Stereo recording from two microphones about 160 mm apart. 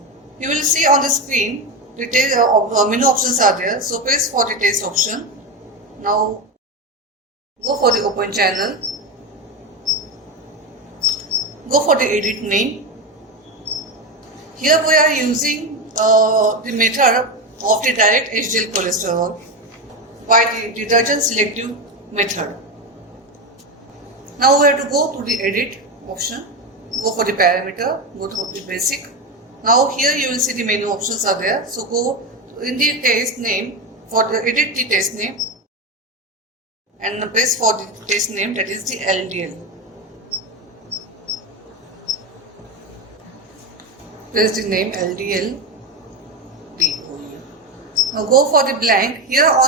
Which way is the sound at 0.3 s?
55° right (ahead or behind).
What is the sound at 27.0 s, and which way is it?
A woman's voice, 70° right (ahead or behind).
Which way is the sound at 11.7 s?
60° right (ahead or behind).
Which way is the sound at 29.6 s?
65° right (ahead or behind).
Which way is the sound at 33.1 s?
60° right (ahead or behind).